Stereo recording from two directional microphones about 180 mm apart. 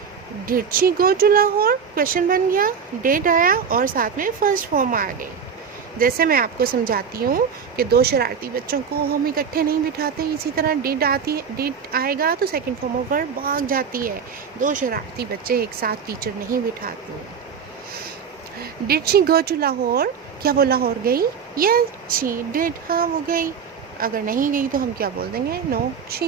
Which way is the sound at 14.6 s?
45° right (ahead or behind).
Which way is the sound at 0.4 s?
55° right (ahead or behind).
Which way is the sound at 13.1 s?
55° right (ahead or behind).